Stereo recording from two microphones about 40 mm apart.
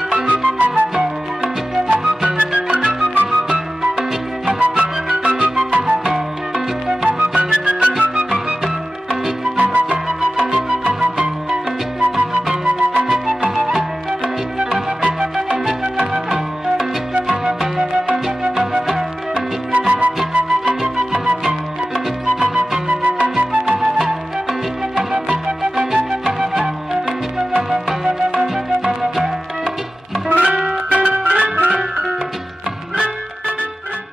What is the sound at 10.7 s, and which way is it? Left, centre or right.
Music, right.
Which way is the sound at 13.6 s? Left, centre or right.
Centre.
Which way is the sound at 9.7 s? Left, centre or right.
Right.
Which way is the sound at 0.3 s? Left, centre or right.
Right.